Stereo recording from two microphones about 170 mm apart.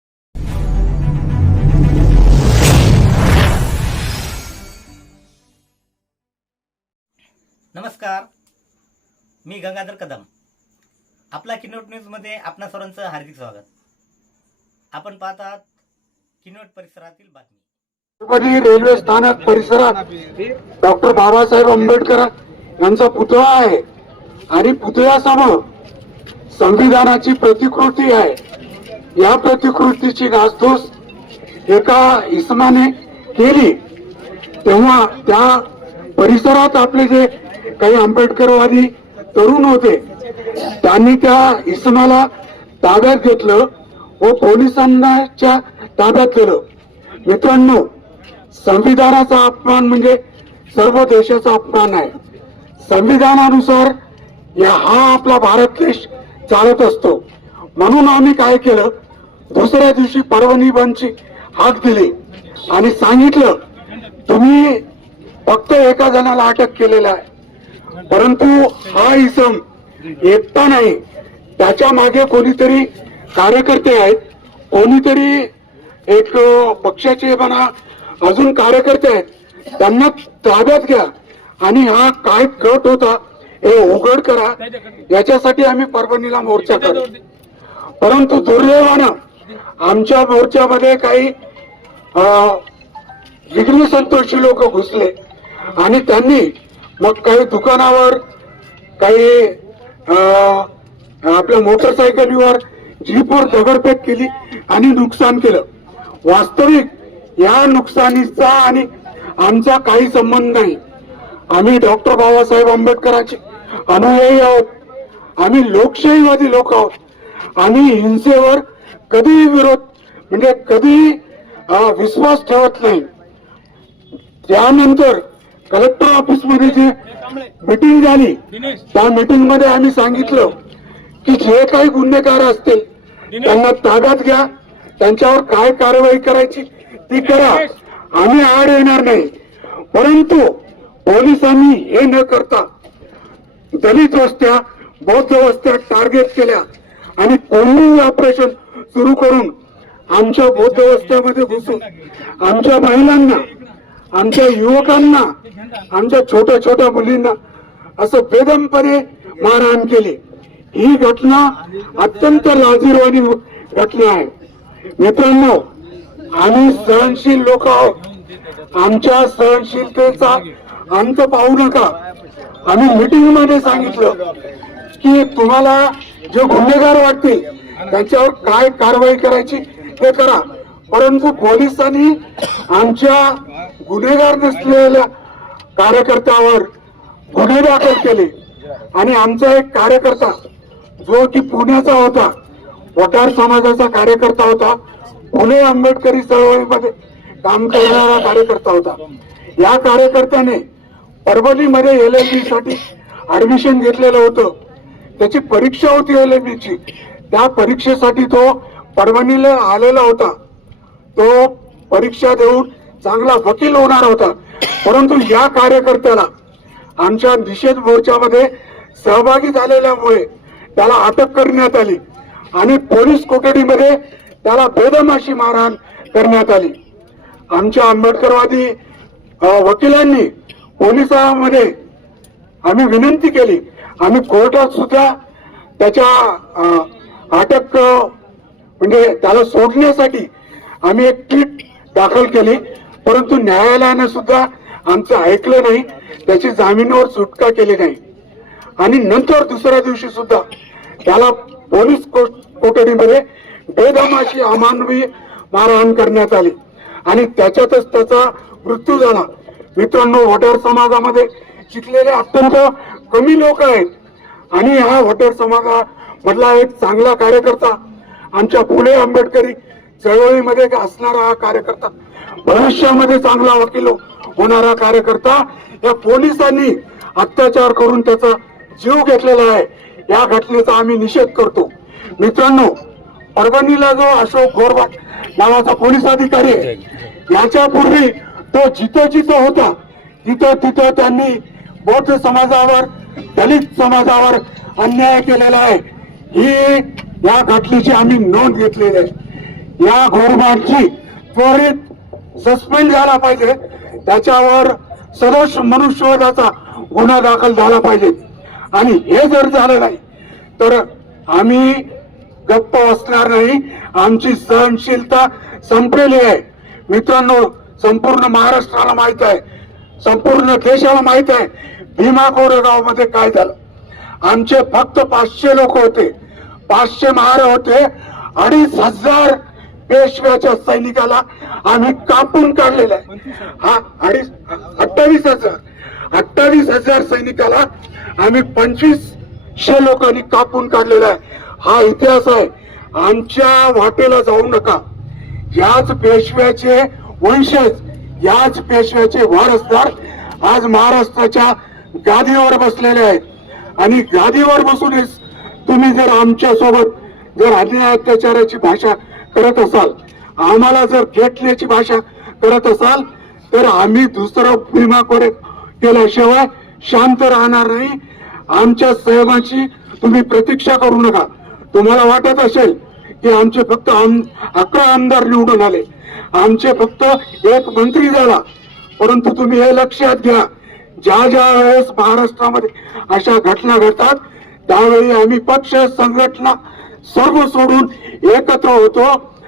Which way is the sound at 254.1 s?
60° left (ahead or behind).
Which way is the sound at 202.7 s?
50° left (ahead or behind).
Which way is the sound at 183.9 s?
40° left (ahead or behind).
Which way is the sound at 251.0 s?
40° left (ahead or behind).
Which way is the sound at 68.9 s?
50° left (ahead or behind).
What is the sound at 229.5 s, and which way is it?
A man's voice, 40° left (ahead or behind).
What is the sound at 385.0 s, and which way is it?
A man's voice, 40° left (ahead or behind).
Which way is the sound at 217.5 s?
40° left (ahead or behind).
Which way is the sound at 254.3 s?
40° left (ahead or behind).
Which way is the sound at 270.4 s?
40° left (ahead or behind).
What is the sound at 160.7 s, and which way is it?
A man's voice, 40° left (ahead or behind).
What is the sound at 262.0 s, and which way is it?
A man's voice, 40° left (ahead or behind).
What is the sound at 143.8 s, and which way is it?
A man's voice, 55° left (ahead or behind).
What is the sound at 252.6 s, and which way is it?
A man's voice, 40° left (ahead or behind).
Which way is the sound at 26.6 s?
30° left (ahead or behind).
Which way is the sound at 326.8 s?
35° left (ahead or behind).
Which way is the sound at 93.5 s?
35° left (ahead or behind).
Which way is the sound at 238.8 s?
40° left (ahead or behind).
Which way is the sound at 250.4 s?
60° left (ahead or behind).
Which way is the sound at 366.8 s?
35° left (ahead or behind).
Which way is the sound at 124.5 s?
35° left (ahead or behind).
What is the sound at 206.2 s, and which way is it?
A man's voice, 35° left (ahead or behind).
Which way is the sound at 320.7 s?
35° left (ahead or behind).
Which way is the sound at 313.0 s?
45° left (ahead or behind).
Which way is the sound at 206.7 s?
50° left (ahead or behind).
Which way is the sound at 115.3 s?
35° left (ahead or behind).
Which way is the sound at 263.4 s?
45° left (ahead or behind).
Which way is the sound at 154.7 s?
40° left (ahead or behind).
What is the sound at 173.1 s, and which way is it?
A man's voice, 35° left (ahead or behind).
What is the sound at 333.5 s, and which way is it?
A man's voice, 50° left (ahead or behind).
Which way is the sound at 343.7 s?
45° left (ahead or behind).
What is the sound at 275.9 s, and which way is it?
A man's voice, 35° left (ahead or behind).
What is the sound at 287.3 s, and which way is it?
A man's voice, 45° left (ahead or behind).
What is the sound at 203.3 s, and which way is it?
A man's voice, 35° left (ahead or behind).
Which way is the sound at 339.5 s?
40° left (ahead or behind).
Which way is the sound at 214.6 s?
55° left (ahead or behind).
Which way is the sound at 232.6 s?
40° left (ahead or behind).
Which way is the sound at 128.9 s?
35° left (ahead or behind).